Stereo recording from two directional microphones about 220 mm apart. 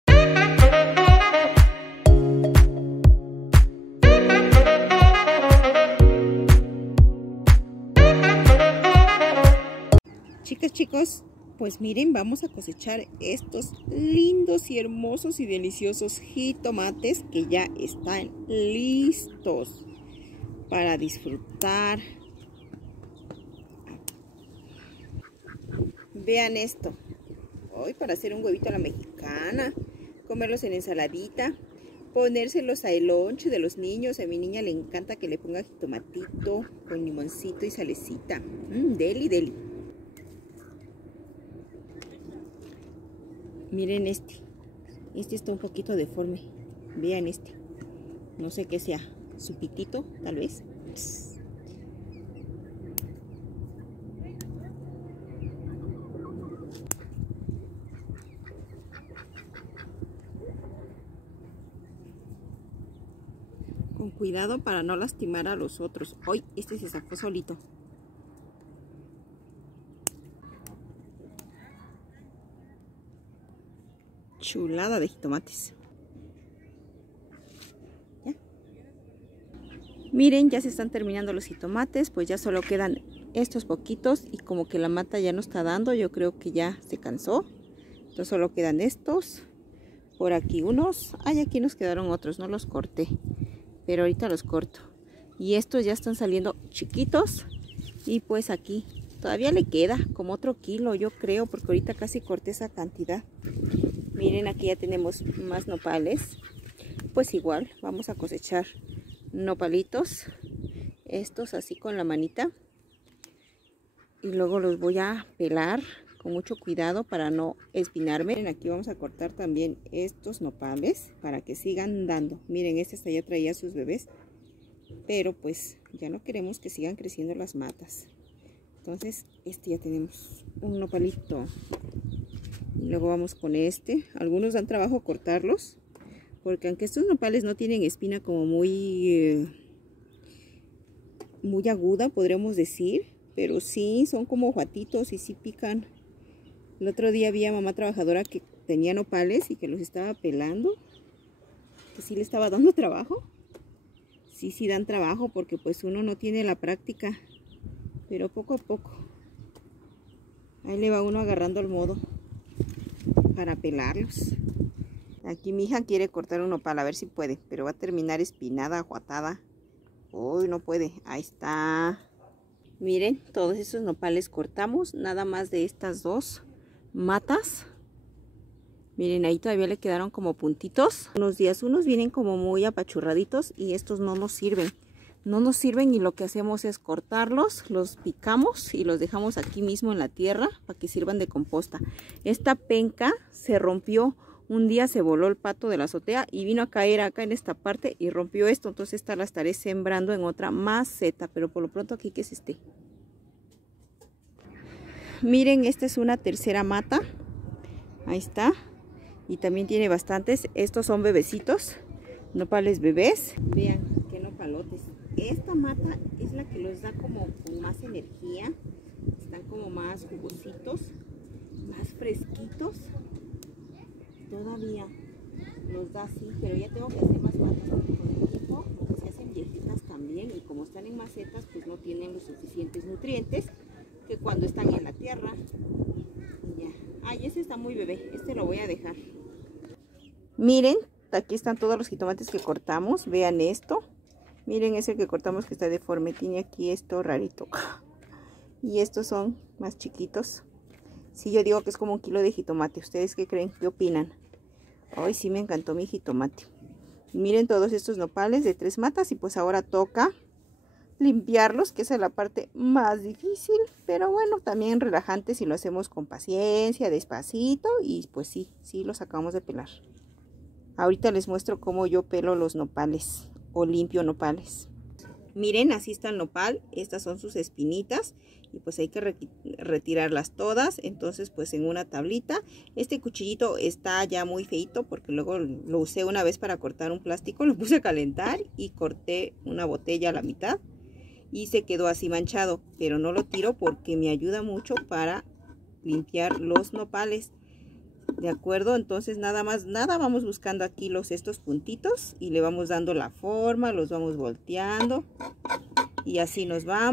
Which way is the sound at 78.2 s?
40° left (ahead or behind).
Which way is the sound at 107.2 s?
10° right (ahead or behind).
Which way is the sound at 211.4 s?
5° right (ahead or behind).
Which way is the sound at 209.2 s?
Centre (ahead or behind).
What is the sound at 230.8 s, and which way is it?
Speech, 35° left (ahead or behind).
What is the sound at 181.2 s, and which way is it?
Speech, 10° right (ahead or behind).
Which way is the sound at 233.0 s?
35° left (ahead or behind).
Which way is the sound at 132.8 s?
35° left (ahead or behind).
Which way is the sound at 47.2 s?
35° left (ahead or behind).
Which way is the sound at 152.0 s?
45° left (ahead or behind).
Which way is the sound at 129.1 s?
45° left (ahead or behind).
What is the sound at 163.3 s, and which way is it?
Speech, 45° left (ahead or behind).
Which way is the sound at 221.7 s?
40° left (ahead or behind).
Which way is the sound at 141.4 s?
40° left (ahead or behind).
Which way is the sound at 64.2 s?
35° left (ahead or behind).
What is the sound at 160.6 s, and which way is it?
Speech, 45° left (ahead or behind).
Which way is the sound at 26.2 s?
45° left (ahead or behind).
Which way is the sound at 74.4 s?
30° left (ahead or behind).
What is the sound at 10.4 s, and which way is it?
A woman's voice, 40° left (ahead or behind).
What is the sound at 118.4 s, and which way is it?
Speech, 45° left (ahead or behind).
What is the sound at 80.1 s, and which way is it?
Speech, 5° right (ahead or behind).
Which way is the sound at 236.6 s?
35° left (ahead or behind).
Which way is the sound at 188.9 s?
20° right (ahead or behind).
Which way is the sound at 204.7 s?
Centre (ahead or behind).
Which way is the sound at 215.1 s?
35° left (ahead or behind).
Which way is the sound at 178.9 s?
Centre (ahead or behind).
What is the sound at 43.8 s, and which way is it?
Speech, 40° left (ahead or behind).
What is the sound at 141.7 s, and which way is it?
Speech, 35° left (ahead or behind).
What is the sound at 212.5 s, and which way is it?
A woman's voice, 5° right (ahead or behind).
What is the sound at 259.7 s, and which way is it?
A woman's voice, 5° right (ahead or behind).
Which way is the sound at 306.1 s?
5° left (ahead or behind).